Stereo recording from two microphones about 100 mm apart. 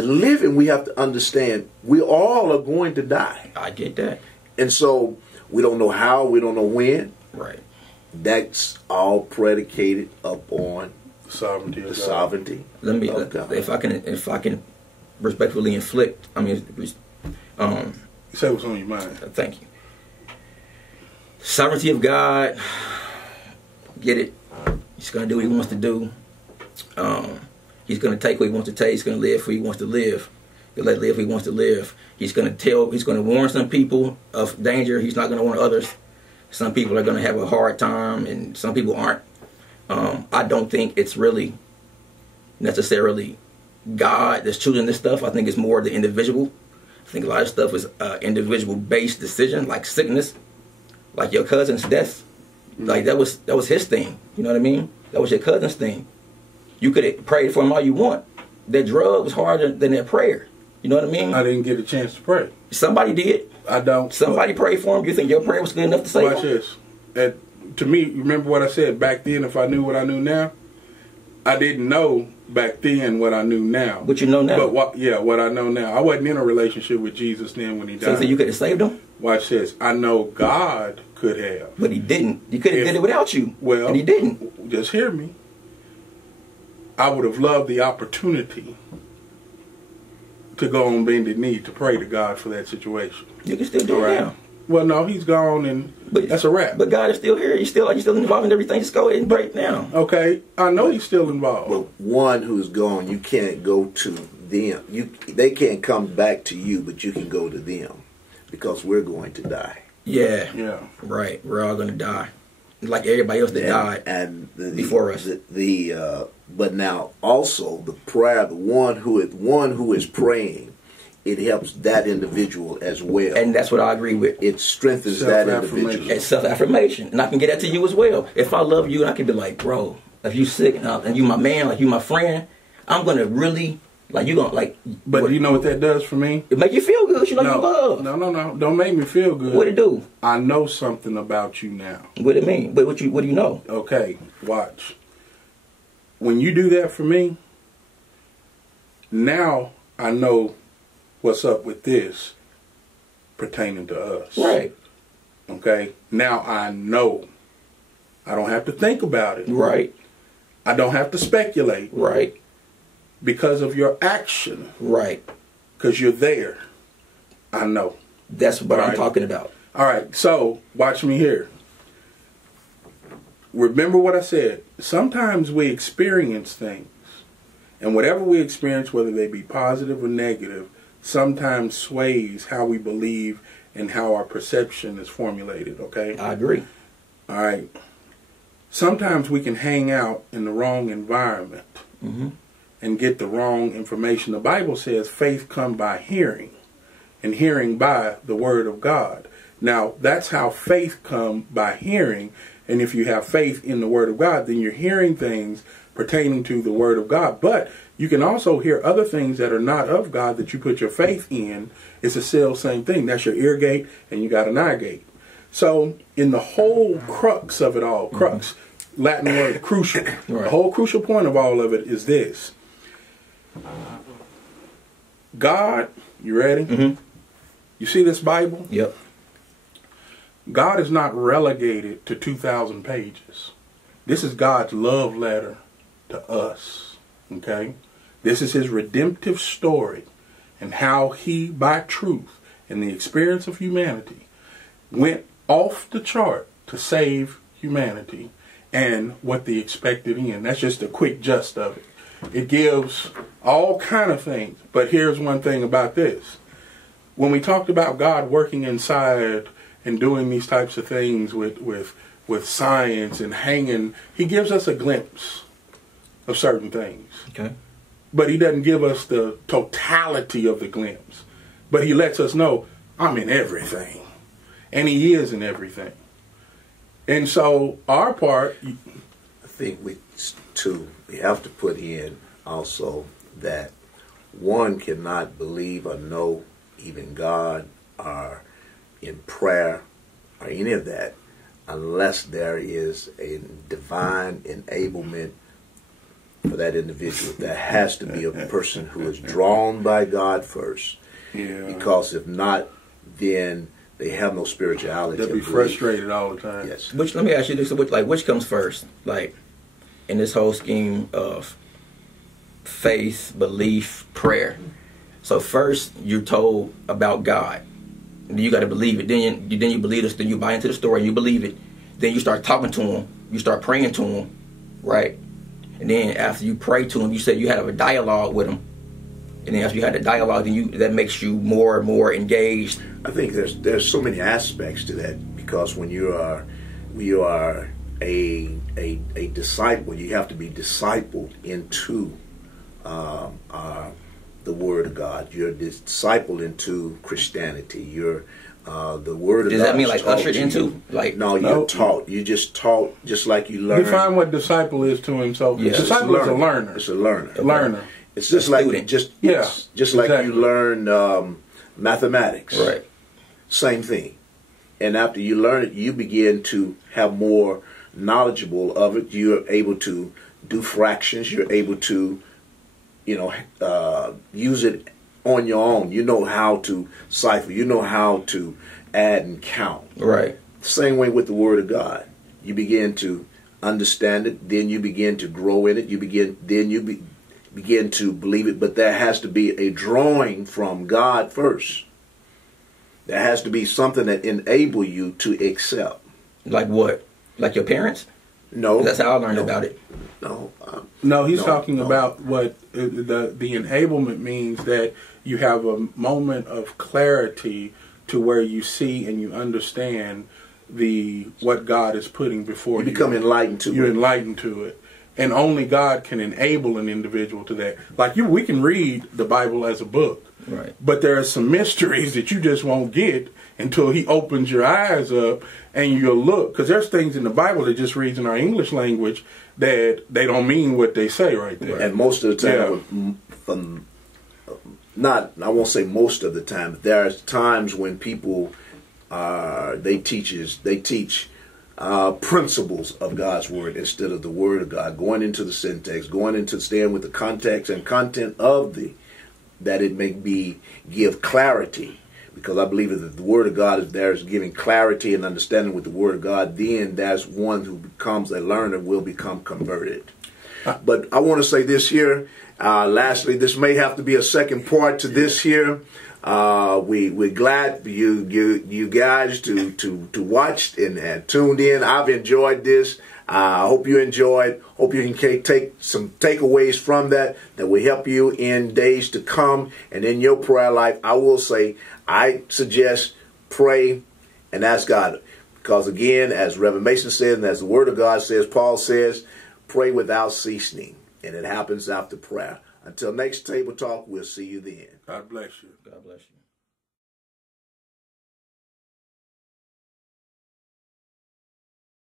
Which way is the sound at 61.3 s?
20° right (ahead or behind).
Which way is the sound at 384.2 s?
20° left (ahead or behind).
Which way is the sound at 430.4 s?
20° right (ahead or behind).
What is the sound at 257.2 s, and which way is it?
Speech, 20° right (ahead or behind).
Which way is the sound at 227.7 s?
20° right (ahead or behind).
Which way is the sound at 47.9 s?
Centre (ahead or behind).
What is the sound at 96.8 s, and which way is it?
Speech, 5° right (ahead or behind).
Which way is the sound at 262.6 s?
30° right (ahead or behind).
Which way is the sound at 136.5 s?
5° right (ahead or behind).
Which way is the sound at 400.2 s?
20° left (ahead or behind).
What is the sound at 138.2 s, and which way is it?
Speech, 20° right (ahead or behind).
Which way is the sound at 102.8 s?
30° left (ahead or behind).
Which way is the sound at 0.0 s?
20° left (ahead or behind).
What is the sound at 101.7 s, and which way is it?
Speech, 20° left (ahead or behind).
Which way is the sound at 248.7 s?
20° right (ahead or behind).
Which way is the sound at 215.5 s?
20° right (ahead or behind).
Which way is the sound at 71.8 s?
20° right (ahead or behind).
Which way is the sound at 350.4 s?
Centre (ahead or behind).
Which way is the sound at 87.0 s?
20° right (ahead or behind).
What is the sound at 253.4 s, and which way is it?
Speech, 20° right (ahead or behind).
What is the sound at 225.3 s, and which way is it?
Speech, 20° right (ahead or behind).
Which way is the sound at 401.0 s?
20° right (ahead or behind).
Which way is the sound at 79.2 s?
20° right (ahead or behind).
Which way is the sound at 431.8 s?
15° left (ahead or behind).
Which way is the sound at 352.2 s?
20° left (ahead or behind).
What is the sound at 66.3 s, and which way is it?
A man's voice, 25° right (ahead or behind).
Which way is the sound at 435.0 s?
20° left (ahead or behind).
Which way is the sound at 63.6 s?
20° right (ahead or behind).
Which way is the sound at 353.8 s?
20° right (ahead or behind).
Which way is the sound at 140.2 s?
20° right (ahead or behind).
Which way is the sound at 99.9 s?
20° right (ahead or behind).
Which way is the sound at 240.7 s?
20° right (ahead or behind).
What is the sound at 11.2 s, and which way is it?
Speech, 20° right (ahead or behind).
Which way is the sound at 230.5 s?
20° right (ahead or behind).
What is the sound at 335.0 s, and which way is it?
Speech, 20° left (ahead or behind).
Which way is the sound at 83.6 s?
20° right (ahead or behind).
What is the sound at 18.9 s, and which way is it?
Speech, centre (ahead or behind).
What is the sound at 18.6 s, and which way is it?
Speech, 20° right (ahead or behind).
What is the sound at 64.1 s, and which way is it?
Speech, 5° right (ahead or behind).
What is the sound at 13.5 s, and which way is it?
Speech, centre (ahead or behind).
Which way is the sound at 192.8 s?
25° right (ahead or behind).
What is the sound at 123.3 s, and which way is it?
Speech, centre (ahead or behind).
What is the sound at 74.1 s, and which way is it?
A man's voice, 5° right (ahead or behind).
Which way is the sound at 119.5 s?
20° left (ahead or behind).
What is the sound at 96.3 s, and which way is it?
Speech, 20° right (ahead or behind).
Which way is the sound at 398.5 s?
20° left (ahead or behind).